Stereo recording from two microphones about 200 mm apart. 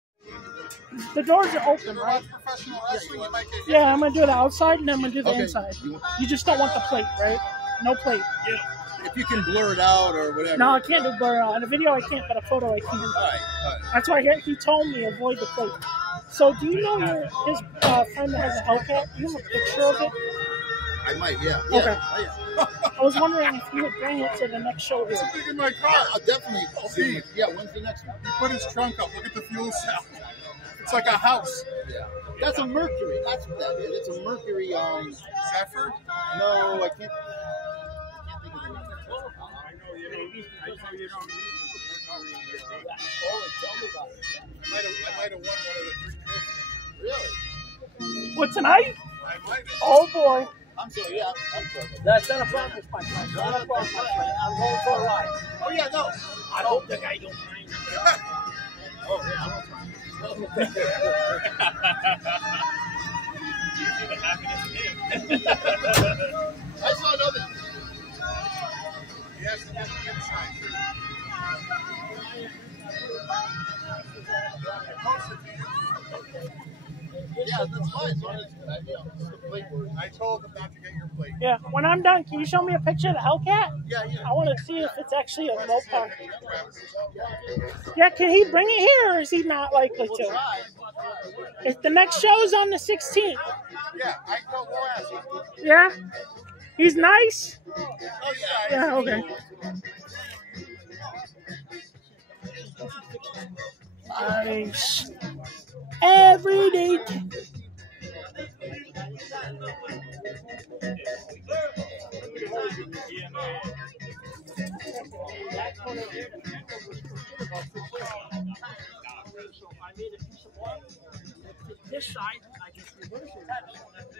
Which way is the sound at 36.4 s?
60° right (ahead or behind).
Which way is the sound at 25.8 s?
55° right (ahead or behind).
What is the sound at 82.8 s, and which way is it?
A woman's voice, 30° right (ahead or behind).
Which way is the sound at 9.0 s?
65° right (ahead or behind).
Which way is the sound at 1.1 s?
15° right (ahead or behind).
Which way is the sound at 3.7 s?
25° right (ahead or behind).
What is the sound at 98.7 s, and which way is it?
Speech, 15° right (ahead or behind).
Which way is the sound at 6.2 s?
25° right (ahead or behind).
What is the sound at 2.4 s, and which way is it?
Speech, 60° right (ahead or behind).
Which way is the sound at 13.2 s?
65° right (ahead or behind).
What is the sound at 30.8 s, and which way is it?
A man's voice, 60° right (ahead or behind).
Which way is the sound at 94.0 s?
40° right (ahead or behind).